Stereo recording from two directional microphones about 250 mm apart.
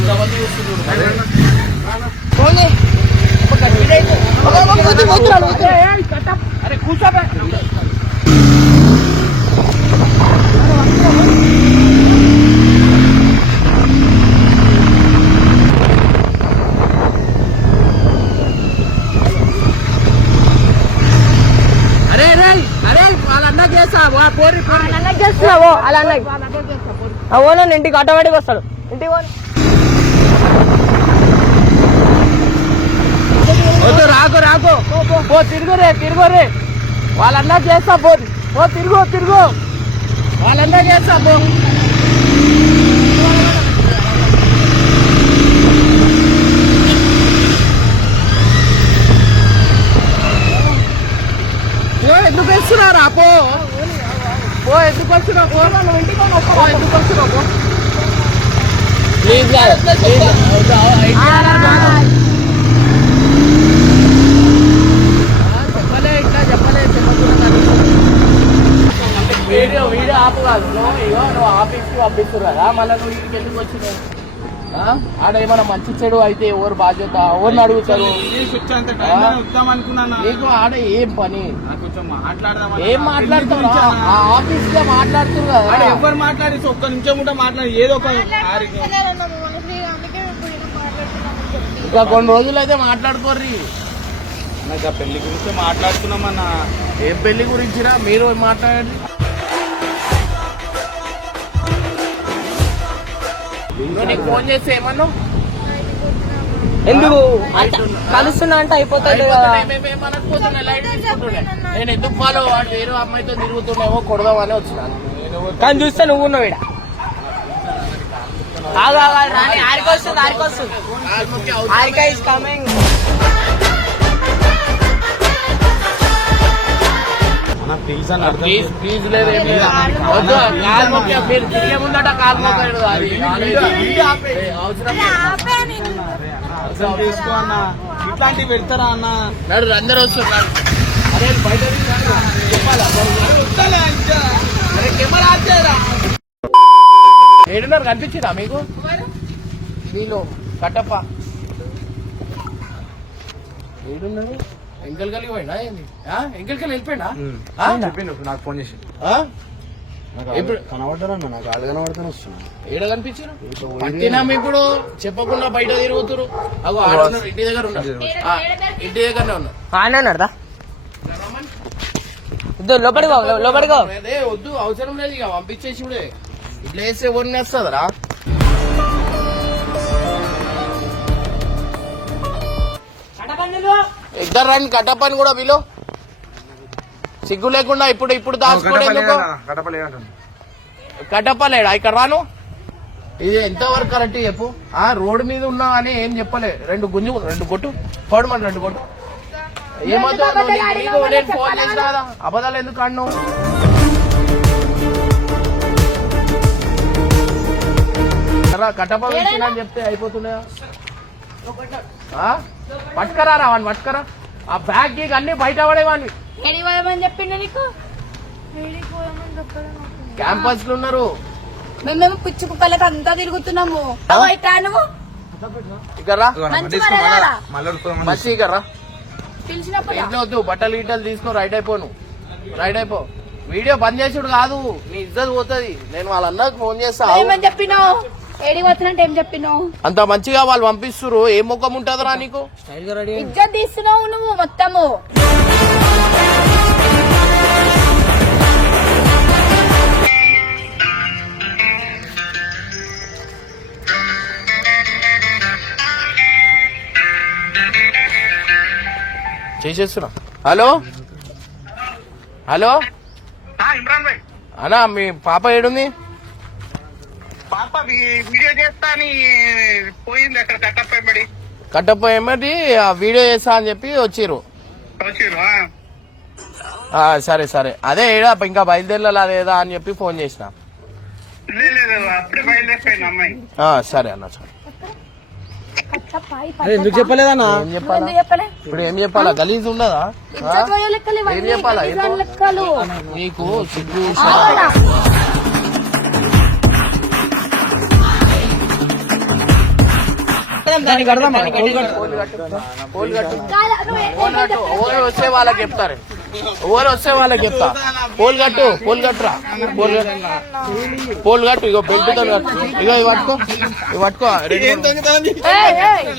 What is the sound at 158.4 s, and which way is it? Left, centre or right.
A man's voice, centre.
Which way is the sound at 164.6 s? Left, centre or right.
Right.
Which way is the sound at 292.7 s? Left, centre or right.
Right.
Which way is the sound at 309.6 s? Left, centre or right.
Right.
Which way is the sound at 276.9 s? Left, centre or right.
Centre.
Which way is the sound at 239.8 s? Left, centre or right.
Centre.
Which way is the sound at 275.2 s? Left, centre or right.
Left.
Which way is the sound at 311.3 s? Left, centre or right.
Right.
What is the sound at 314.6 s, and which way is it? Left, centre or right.
A man's voice, right.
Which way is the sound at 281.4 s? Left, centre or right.
Left.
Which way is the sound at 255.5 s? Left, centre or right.
Left.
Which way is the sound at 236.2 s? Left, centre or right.
Centre.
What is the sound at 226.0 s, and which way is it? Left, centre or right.
Speech, centre.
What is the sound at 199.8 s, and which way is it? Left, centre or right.
A man's voice, centre.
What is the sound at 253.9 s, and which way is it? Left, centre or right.
Music, left.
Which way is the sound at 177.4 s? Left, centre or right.
Right.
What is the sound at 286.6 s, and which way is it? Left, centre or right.
Speech, right.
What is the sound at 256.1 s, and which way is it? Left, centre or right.
Music, left.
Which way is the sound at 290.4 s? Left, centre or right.
Centre.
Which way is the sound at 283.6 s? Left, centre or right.
Centre.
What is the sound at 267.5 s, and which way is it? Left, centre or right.
A man's voice, left.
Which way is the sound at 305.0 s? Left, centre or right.
Centre.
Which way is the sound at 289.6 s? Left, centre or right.
Centre.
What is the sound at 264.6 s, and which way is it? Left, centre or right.
A man's voice, centre.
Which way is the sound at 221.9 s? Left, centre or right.
Centre.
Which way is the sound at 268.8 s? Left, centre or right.
Left.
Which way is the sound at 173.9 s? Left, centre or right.
Centre.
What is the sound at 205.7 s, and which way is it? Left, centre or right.
Music, centre.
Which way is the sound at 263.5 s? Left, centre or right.
Left.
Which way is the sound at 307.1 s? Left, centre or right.
Centre.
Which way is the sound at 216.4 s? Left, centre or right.
Centre.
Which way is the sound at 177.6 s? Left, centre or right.
Centre.